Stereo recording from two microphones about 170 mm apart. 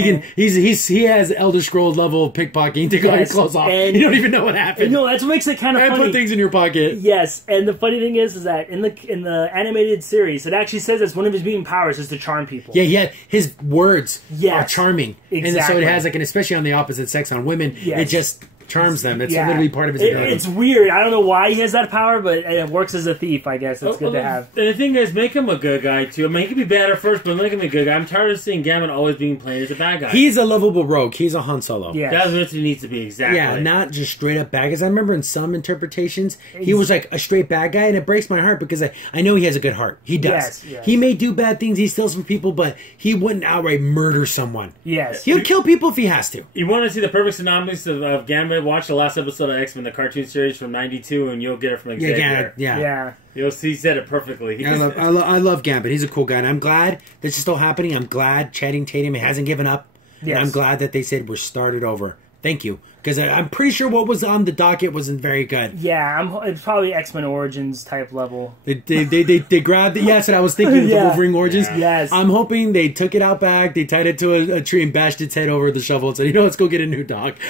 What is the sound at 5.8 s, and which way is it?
Speech, 50° left (ahead or behind).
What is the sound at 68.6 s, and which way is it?
Speech, 50° left (ahead or behind).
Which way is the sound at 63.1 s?
50° left (ahead or behind).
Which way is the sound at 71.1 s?
55° left (ahead or behind).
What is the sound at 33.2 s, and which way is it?
Speech, 50° left (ahead or behind).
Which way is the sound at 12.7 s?
50° left (ahead or behind).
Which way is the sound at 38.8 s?
50° left (ahead or behind).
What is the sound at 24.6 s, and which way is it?
Speech, 50° left (ahead or behind).